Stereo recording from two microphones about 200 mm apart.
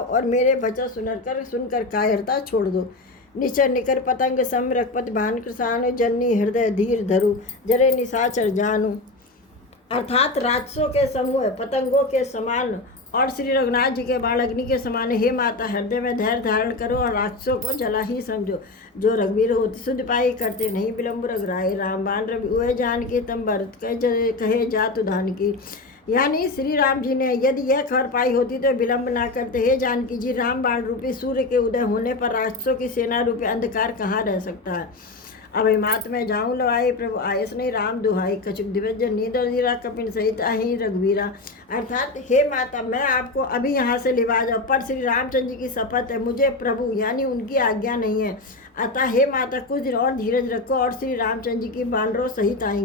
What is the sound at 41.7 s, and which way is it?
A woman's voice, 40° left (ahead or behind).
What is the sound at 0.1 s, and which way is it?
A woman's voice, 35° left (ahead or behind).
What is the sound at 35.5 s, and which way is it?
A woman's voice, 50° left (ahead or behind).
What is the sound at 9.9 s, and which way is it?
A woman's voice, 30° left (ahead or behind).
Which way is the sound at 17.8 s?
45° left (ahead or behind).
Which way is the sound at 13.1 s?
45° left (ahead or behind).